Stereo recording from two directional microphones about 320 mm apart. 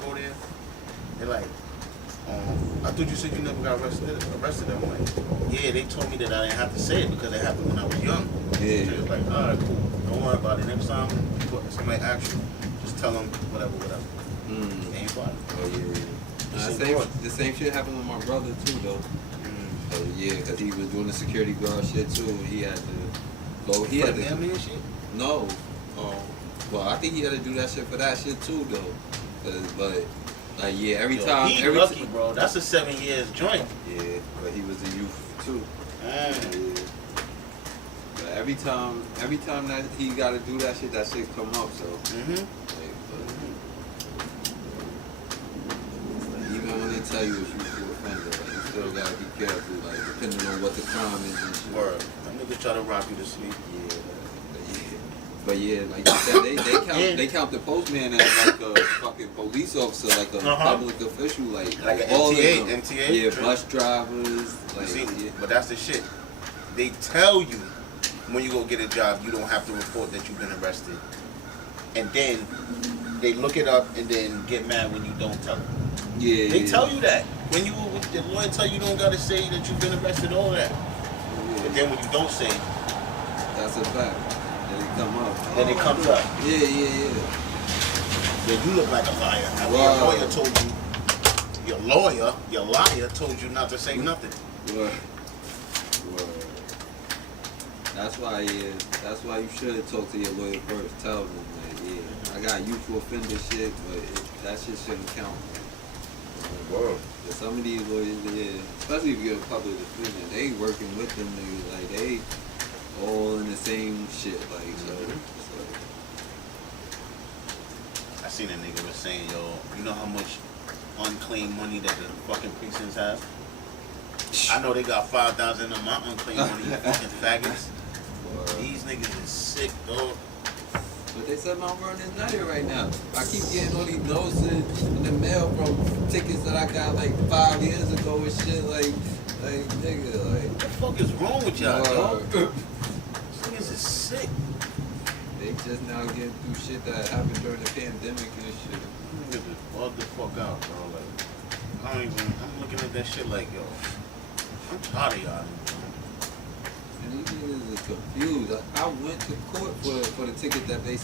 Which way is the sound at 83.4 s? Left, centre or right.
Centre.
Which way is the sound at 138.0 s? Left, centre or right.
Centre.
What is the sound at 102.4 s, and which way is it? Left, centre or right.
Speech, centre.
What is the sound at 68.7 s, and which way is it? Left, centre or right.
Speech, centre.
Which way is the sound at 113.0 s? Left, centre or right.
Right.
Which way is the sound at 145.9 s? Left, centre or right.
Centre.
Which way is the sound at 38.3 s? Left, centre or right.
Centre.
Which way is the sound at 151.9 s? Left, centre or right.
Centre.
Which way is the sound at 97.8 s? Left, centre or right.
Centre.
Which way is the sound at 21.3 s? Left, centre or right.
Centre.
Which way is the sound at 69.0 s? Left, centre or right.
Centre.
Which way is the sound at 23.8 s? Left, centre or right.
Centre.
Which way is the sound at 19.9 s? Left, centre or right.
Centre.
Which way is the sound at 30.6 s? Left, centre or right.
Centre.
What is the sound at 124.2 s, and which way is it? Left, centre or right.
Speech, centre.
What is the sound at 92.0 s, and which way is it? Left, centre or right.
Speech, centre.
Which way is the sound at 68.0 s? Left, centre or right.
Centre.